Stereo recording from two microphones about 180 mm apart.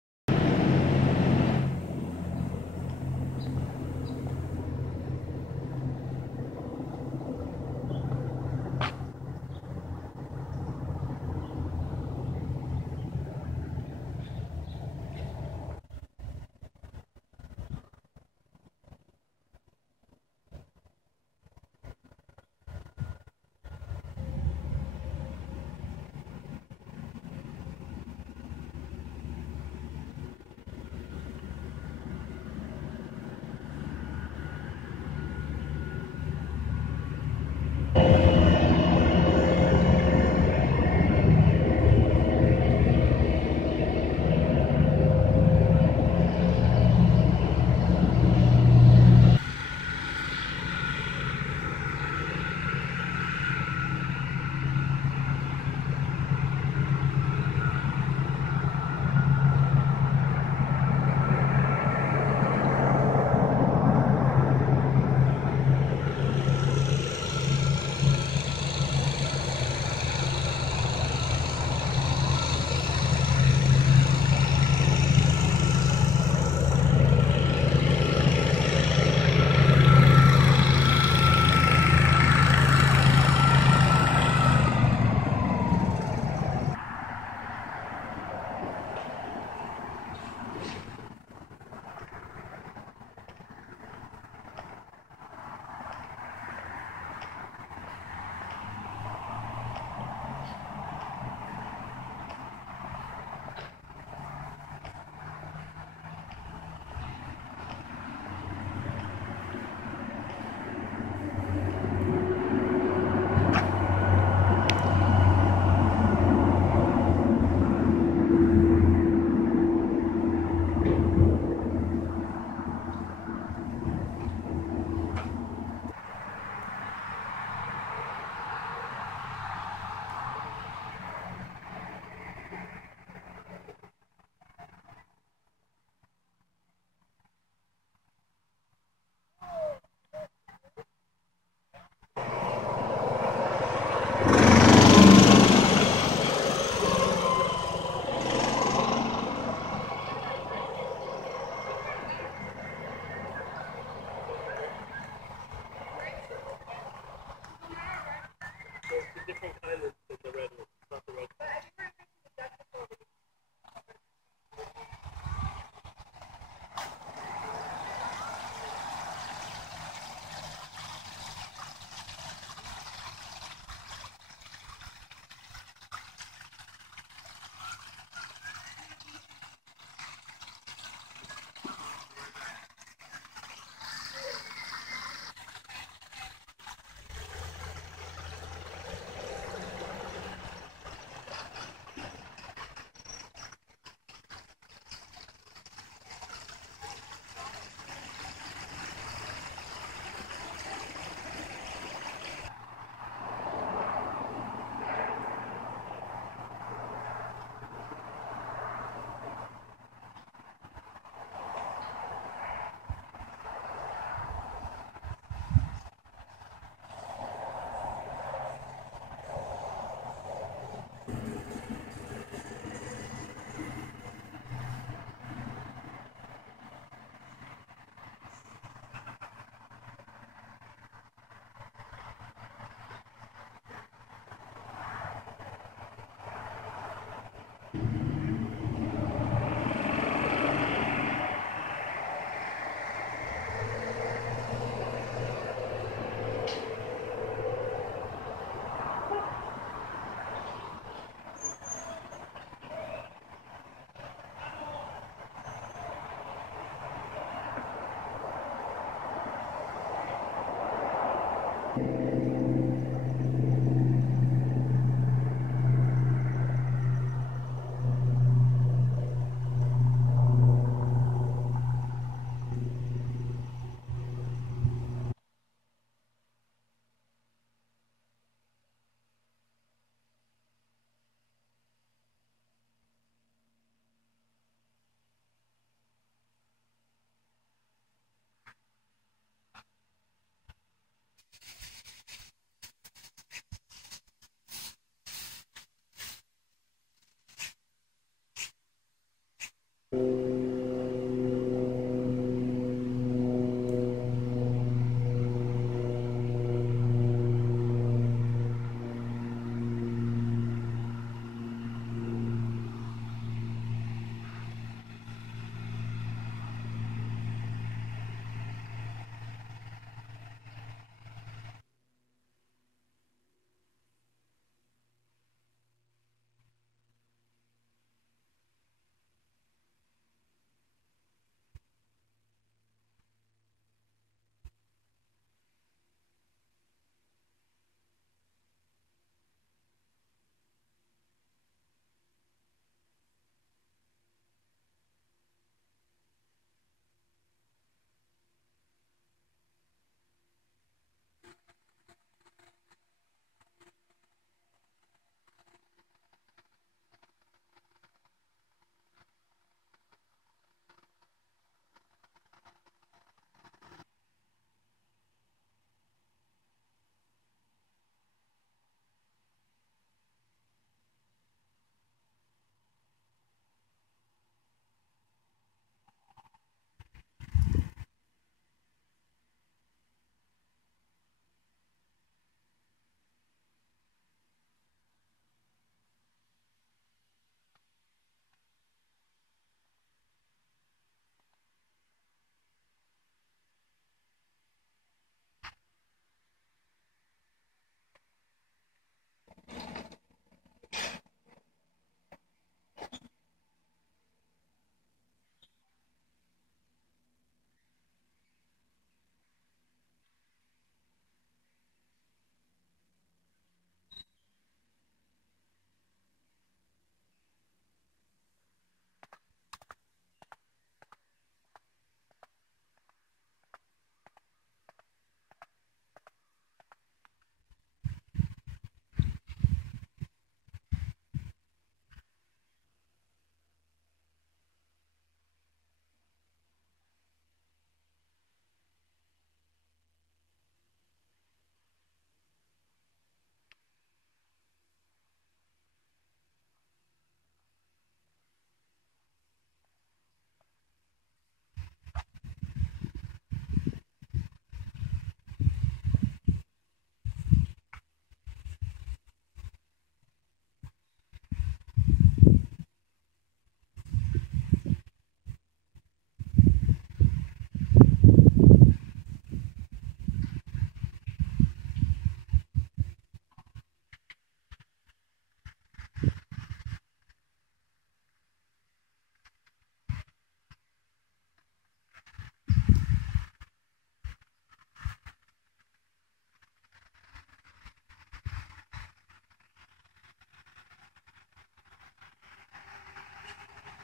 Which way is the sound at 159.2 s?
55° right (ahead or behind).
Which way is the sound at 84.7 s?
Centre (ahead or behind).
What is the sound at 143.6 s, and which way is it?
Vehicle, 10° right (ahead or behind).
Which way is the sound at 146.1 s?
20° left (ahead or behind).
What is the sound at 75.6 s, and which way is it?
Vehicle, 20° left (ahead or behind).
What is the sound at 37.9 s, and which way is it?
Vehicle, 40° left (ahead or behind).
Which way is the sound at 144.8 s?
30° left (ahead or behind).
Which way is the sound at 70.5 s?
25° left (ahead or behind).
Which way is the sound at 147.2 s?
35° left (ahead or behind).